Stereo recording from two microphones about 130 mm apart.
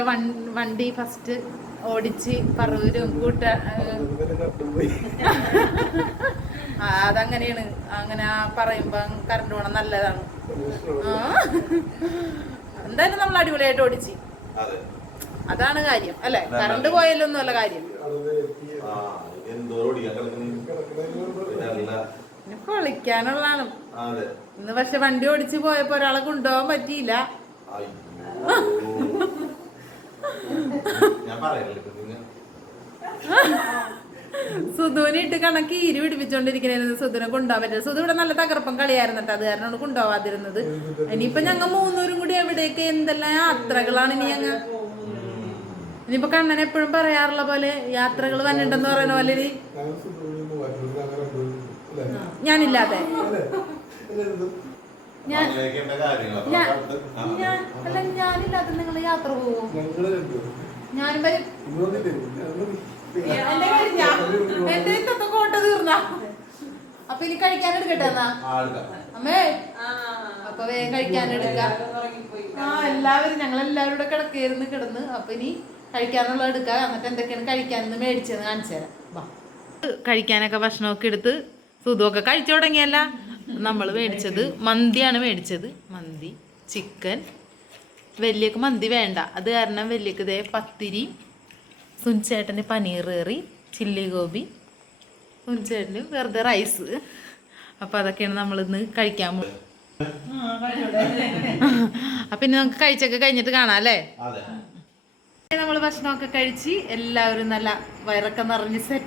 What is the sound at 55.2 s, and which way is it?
A woman's voice, 15° left (ahead or behind).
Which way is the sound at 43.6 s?
15° right (ahead or behind).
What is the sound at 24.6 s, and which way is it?
A woman's voice, 15° right (ahead or behind).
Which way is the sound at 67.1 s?
25° left (ahead or behind).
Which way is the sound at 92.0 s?
10° right (ahead or behind).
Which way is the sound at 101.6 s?
20° right (ahead or behind).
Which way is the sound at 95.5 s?
5° right (ahead or behind).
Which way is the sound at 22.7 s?
15° right (ahead or behind).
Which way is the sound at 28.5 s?
10° right (ahead or behind).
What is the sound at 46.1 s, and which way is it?
A woman's voice, 10° right (ahead or behind).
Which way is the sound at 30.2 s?
15° right (ahead or behind).